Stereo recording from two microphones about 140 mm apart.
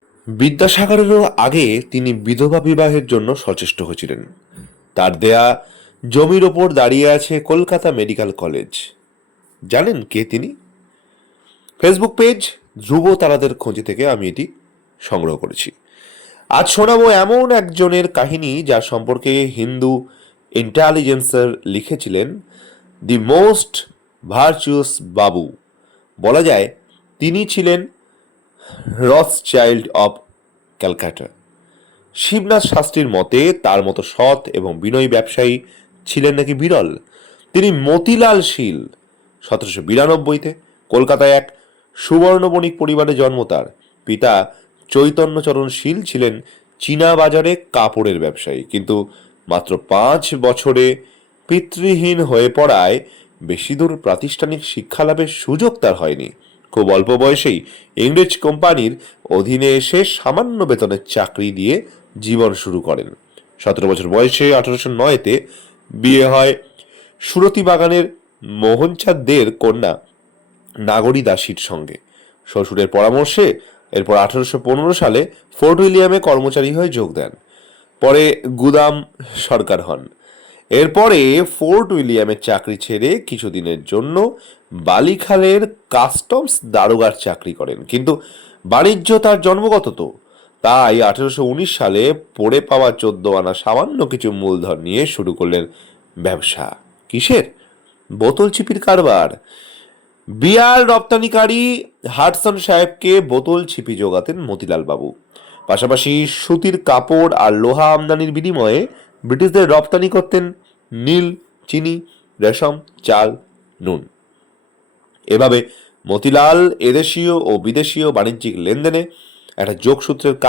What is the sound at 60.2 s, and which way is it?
A man's voice, 35° left (ahead or behind).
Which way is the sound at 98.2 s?
25° left (ahead or behind).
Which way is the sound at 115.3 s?
40° left (ahead or behind).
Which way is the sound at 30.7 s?
50° left (ahead or behind).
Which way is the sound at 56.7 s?
50° left (ahead or behind).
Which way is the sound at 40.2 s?
40° left (ahead or behind).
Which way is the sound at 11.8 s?
40° left (ahead or behind).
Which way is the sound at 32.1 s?
35° left (ahead or behind).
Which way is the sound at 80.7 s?
40° left (ahead or behind).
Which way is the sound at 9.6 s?
60° left (ahead or behind).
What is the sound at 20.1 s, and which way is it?
Speech, 40° left (ahead or behind).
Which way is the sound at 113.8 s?
30° left (ahead or behind).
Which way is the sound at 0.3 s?
40° left (ahead or behind).